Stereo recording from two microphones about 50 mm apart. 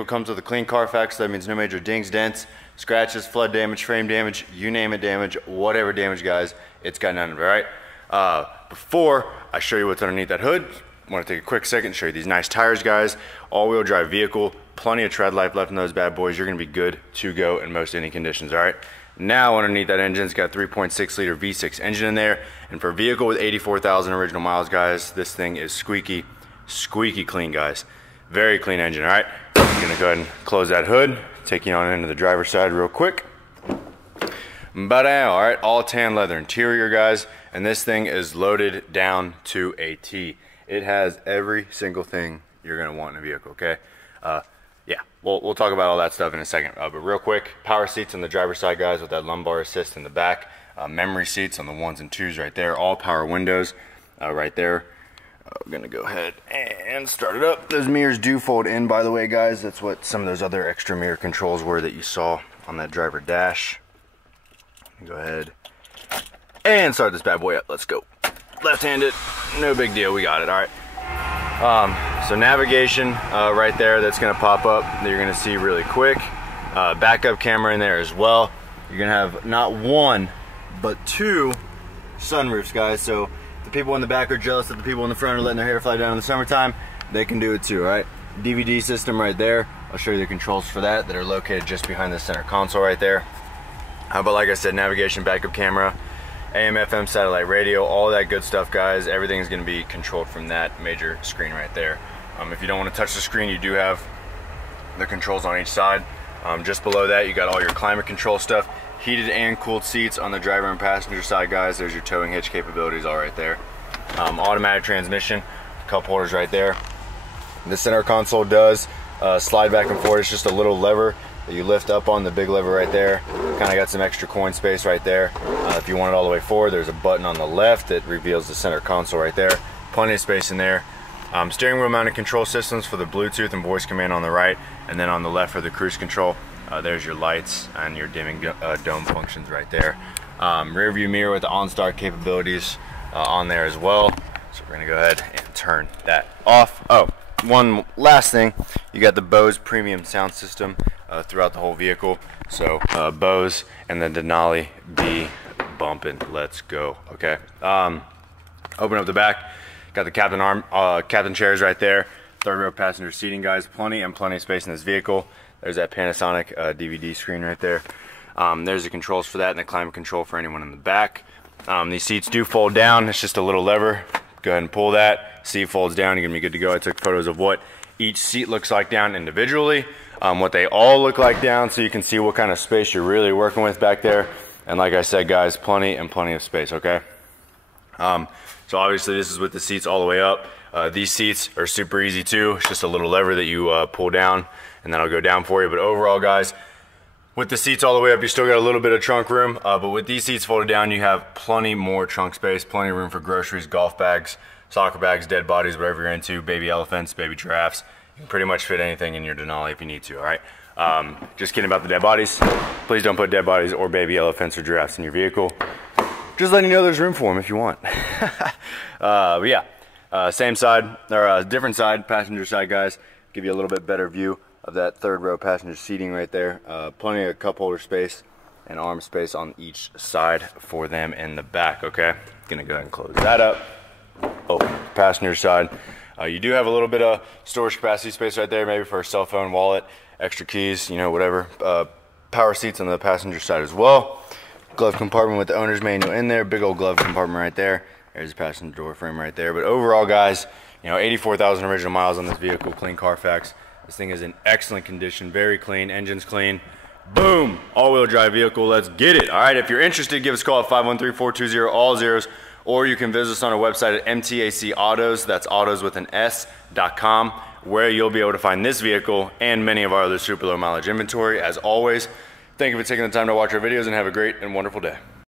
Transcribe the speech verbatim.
It comes with a clean Carfax, so that means no major dings, dents, scratches, flood damage, frame damage, you name it damage, whatever damage, guys, it's got none of it, all right? Uh, before I show you what's underneath that hood, I want to take a quick second to show you these nice tires, guys. All-wheel drive vehicle, plenty of tread life left in those bad boys. You're going to be good to go in most any conditions, all right? Now underneath that engine, it's got a three point six liter V six engine in there, and for a vehicle with eighty-four thousand original miles, guys, this thing is squeaky, squeaky clean, guys. Very clean engine, all right? I'm gonna go ahead and close that hood, take you on into the driver's side real quick. Ba-dow, all right, all tan leather interior, guys, and this thing is loaded down to a T. It has every single thing you're gonna want in a vehicle, okay? Uh, yeah, we'll, we'll talk about all that stuff in a second, uh, but real quick, power seats on the driver's side, guys, with that lumbar assist in the back, uh, memory seats on the ones and twos right there, all power windows uh, right there. I'm gonna go ahead and start it up. Those mirrors do fold in, by the way, guys. That's what some of those other extra mirror controls were that you saw on that driver dash. Go ahead and start this bad boy up. Let's go. Left-handed, no big deal. We got it. All right. Um, so navigation uh, right there. That's gonna pop up. That you're gonna see really quick. Uh, backup camera in there as well. You're gonna have not one, but two sunroofs, guys. So the people in the back are jealous that the people in the front are letting their hair fly down in the summertime. They can do it too, all right? D V D system right there. I'll show you the controls for that that are located just behind the center console right there. Uh, but like I said, navigation, backup camera, A M F M satellite radio, all that good stuff, guys. Everything's gonna be controlled from that major screen right there. Um, if you don't want to touch the screen, you do have the controls on each side. Um, just below that, you got all your climate control stuff. Heated and cooled seats on the driver and passenger side, guys. There's your towing hitch capabilities all right there. Um, automatic transmission, cup holders right there. The center console does uh, slide back and forth. It's just a little lever that you lift up on, the big lever right there. Kind of got some extra coin space right there. Uh, if you want it all the way forward, there's a button on the left that reveals the center console right there. Plenty of space in there. Um, steering wheel mounted control systems for the Bluetooth and voice command on the right, and then on the left for the cruise control. Uh, there's your lights and your dimming uh, dome functions right there. Um, rear view mirror with the OnStar capabilities uh, on there as well. So we're gonna go ahead and turn that off. Oh, one last thing, you got the Bose premium sound system uh, throughout the whole vehicle. So uh, Bose and the Denali be bumping. Let's go. Okay. Um, open up the back. Got the captain arm, uh, captain chairs right there. Third row passenger seating, guys. Plenty and plenty of space in this vehicle. There's that Panasonic uh, D V D screen right there. Um, there's the controls for that and the climate control for anyone in the back. Um, these seats do fold down. It's just a little lever. Go ahead and pull that. Seat folds down. You're gonna be good to go. I took photos of what each seat looks like down individually, um, what they all look like down, so you can see what kind of space you're really working with back there. And like I said, guys, plenty and plenty of space. Okay. Um, so obviously this is with the seats all the way up. Uh, these seats are super easy too. It's just a little lever that you uh, pull down, and that'll go down for you. But overall, guys, with the seats all the way up, you still got a little bit of trunk room, uh, but with these seats folded down, you have plenty more trunk space, plenty of room for groceries, golf bags, soccer bags, dead bodies, whatever you're into, baby elephants, baby giraffes. You can pretty much fit anything in your Denali if you need to, all right? Um, just kidding about the dead bodies. Please don't put dead bodies or baby elephants or giraffes in your vehicle. Just letting you know there's room for them if you want. uh, but yeah, uh, same side, or uh, different side, passenger side, guys. Give you a little bit better view of that third row passenger seating right there. Uh, plenty of cup holder space and arm space on each side for them in the back, okay? Gonna go ahead and close that up. Open the passenger side. Uh, you do have a little bit of storage capacity space right there, maybe for a cell phone, wallet, extra keys, you know, whatever. Uh, power seats on the passenger side as well. Glove compartment with the owner's manual in there. Big old glove compartment right there. There's the passenger door frame right there. But overall, guys, you know, eighty-four thousand original miles on this vehicle, clean Carfax. This thing is in excellent condition, very clean, engine's clean. Boom, all-wheel drive vehicle, let's get it. All right, if you're interested, give us a call at five one three, four two zero, all zeros, or you can visit us on our website at M T A C Autos, that's autos with an S, dot com, where you'll be able to find this vehicle and many of our other super low mileage inventory. As always, thank you for taking the time to watch our videos and have a great and wonderful day.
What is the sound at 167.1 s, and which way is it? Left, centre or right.
Speech, left.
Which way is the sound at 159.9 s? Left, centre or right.
Centre.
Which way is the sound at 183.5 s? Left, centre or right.
Left.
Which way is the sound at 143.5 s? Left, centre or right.
Right.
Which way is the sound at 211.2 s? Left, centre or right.
Left.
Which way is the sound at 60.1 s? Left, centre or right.
Left.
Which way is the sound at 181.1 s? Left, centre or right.
Left.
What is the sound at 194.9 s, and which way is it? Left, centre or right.
Speech, centre.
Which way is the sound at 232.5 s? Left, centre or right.
Left.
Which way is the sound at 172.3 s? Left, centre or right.
Left.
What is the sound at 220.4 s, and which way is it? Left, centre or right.
Speech, centre.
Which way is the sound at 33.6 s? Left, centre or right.
Centre.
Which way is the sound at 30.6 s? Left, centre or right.
Left.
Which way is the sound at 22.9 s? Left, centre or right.
Centre.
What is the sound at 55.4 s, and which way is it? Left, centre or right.
Speech, left.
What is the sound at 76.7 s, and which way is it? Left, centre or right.
Speech, left.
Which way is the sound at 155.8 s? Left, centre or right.
Centre.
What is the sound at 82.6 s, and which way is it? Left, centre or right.
Speech, right.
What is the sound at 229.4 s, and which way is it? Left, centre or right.
Speech, left.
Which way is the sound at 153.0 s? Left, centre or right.
Right.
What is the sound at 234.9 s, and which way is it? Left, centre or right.
Speech, left.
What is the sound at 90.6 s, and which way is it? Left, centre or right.
Speech, centre.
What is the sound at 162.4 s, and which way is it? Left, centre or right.
Speech, right.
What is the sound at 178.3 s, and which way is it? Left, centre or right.
A man's voice, centre.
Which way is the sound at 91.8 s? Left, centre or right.
Centre.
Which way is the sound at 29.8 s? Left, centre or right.
Centre.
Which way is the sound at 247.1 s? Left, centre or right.
Centre.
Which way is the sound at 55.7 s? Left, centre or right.
Centre.